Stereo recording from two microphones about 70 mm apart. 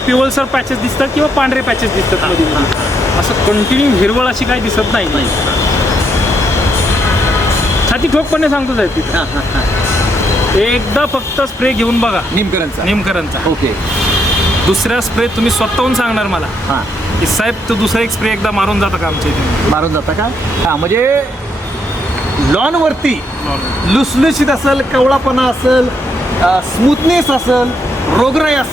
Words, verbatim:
पिवळसर पॅचेस दिसतात किंवा पांढरे पॅचेस दिसतात मध्ये मध्ये, असं कंटिन्यू हिरवळ अशी काही दिसत नाही. छाती ठोकपणे सांगतो साहेब तिथे. एकदा फक्त स्प्रे घेऊन बघा निमकरणचा निमकरणचा ओके. दुसऱ्या स्प्रे तुम्ही स्वतःहून सांगणार मला हां की साहेब तो दुसरा एक स्प्रे एकदा मारून जाता का आमच्या इथे, मारून जाता का. हां म्हणजे लॉनवरती लुसलुशीत असेल, कवळापणा असेल, स्मूथनेस असेल, रोगराई असेल,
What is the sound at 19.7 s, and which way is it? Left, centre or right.
Speech, right.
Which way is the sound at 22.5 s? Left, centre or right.
Centre.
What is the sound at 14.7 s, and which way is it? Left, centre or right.
Speech, centre.